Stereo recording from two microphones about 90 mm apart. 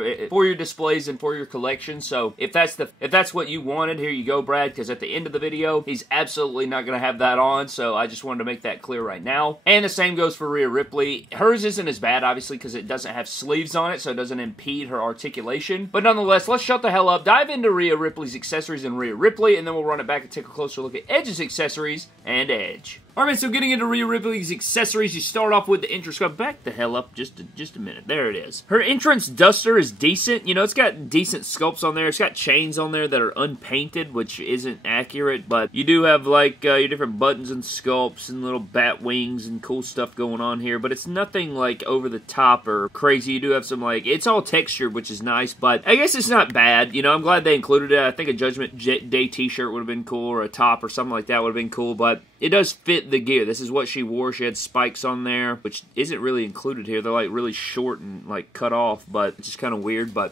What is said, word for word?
for your displays and for your collection. So if that's the if that's what you wanted, here you go, Brad, because at the end of the video, he's absolutely not going to have that on, so I just wanted to make that clear right now. And the same goes for Rhea Ripley. Hers isn't as bad, obviously, because it doesn't have sleeves on it, so it doesn't impede her articulation. But nonetheless, let's shut the hell up, dive into Rhea Ripley's accessories and Rhea Ripley, and then we'll run it back and take a closer look at Edge's accessories and Edge. Alright, so getting into Rhea Ripley's accessories, you start off with the entrance scarf. Back the hell up just a, just a minute. There it is. Her entrance duster is decent. You know, it's got decent sculpts on there. It's got chains on there that are unpainted, which isn't accurate, but you do have, like, uh, your different buttons and sculpts and little bat wings and cool stuff going on here, but it's nothing, like, over the top or crazy. You do have some, like, it's all textured, which is nice, but I guess it's not bad. You know, I'm glad they included it. I think a Judgment Day t-shirt would have been cool, or a top or something like that would have been cool, but it does fit the gear. This is what she wore. She had spikes on there, which isn't really included here. They're like really short and like cut off, but it's just kind of weird. But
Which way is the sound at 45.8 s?
5° left (ahead or behind).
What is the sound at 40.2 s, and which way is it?
Speech, centre (ahead or behind).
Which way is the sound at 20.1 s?
10° left (ahead or behind).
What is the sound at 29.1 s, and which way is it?
Speech, 5° right (ahead or behind).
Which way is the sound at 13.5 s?
Centre (ahead or behind).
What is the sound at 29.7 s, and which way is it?
Speech, 5° left (ahead or behind).